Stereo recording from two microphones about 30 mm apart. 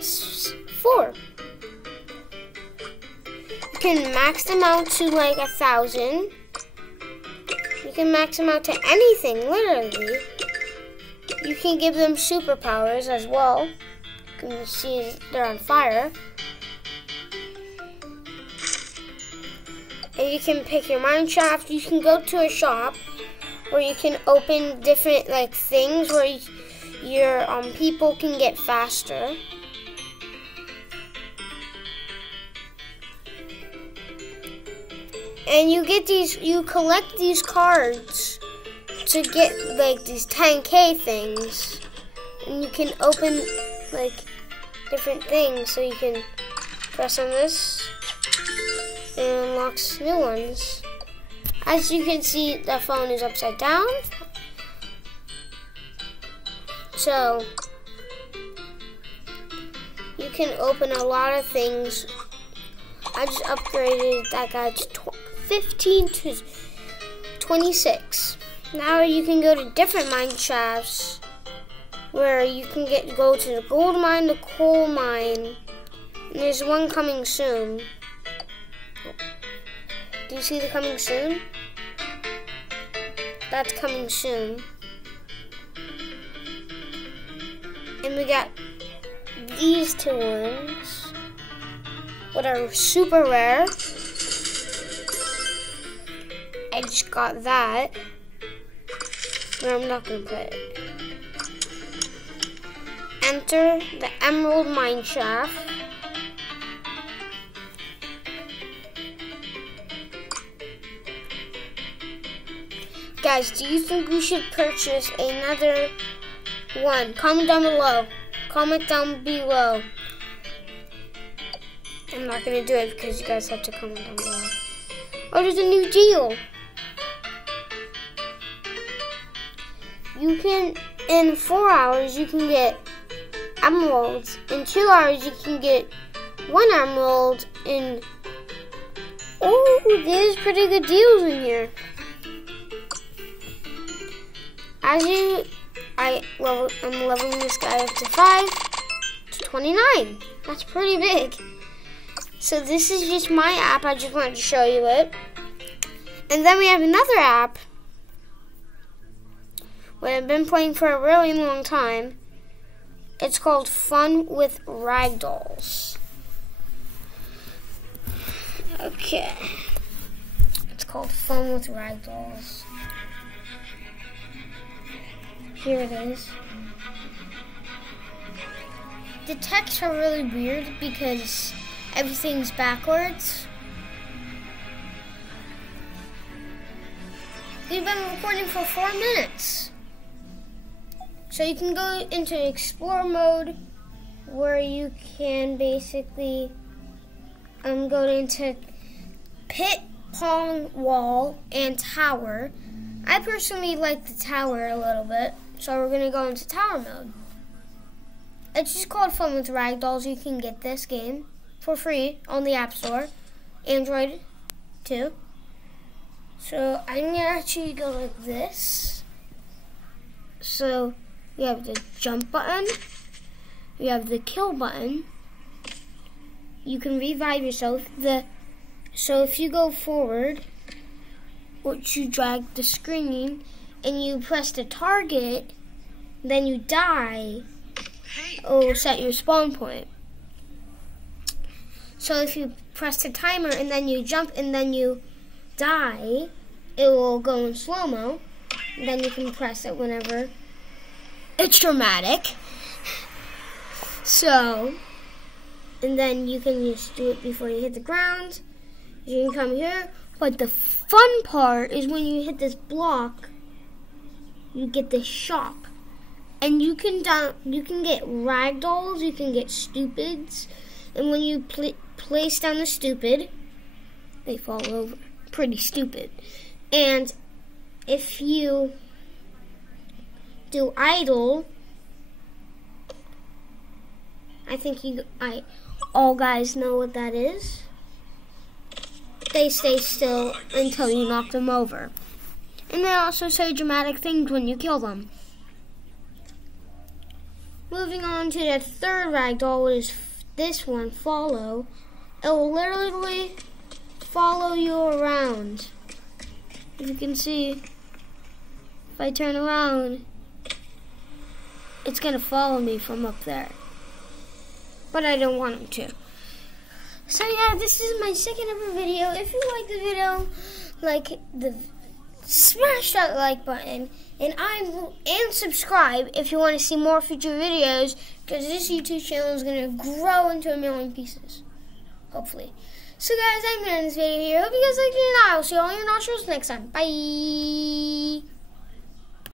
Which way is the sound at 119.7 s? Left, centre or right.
Left.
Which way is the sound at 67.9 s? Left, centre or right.
Centre.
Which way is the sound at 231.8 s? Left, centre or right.
Left.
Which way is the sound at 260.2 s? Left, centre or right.
Left.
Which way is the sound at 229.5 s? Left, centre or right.
Left.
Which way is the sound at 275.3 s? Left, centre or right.
Left.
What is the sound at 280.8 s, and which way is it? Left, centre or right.
A child's voice, left.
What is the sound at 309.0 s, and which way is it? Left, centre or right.
A woman's voice, left.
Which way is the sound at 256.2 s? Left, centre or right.
Centre.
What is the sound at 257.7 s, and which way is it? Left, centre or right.
Child singing, centre.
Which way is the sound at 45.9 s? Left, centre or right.
Centre.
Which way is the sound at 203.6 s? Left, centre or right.
Centre.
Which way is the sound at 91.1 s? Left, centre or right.
Left.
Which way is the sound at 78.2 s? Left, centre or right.
Left.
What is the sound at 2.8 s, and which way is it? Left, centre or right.
A child's voice, centre.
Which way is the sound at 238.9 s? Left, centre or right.
Left.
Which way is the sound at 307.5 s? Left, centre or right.
Centre.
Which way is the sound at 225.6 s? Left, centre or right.
Centre.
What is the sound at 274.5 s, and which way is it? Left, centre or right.
Speech, centre.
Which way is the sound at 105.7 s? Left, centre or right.
Centre.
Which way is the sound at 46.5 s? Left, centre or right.
Left.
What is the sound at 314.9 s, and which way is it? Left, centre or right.
A woman's voice, left.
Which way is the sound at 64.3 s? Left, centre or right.
Centre.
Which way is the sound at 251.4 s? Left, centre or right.
Left.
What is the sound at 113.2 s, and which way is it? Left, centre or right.
A child's voice, centre.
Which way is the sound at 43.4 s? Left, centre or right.
Left.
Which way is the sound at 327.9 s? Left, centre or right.
Centre.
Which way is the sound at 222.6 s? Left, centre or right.
Centre.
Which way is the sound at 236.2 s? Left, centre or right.
Left.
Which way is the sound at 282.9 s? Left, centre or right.
Centre.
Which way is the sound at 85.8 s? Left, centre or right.
Centre.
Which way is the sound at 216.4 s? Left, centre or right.
Centre.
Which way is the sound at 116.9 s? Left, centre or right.
Centre.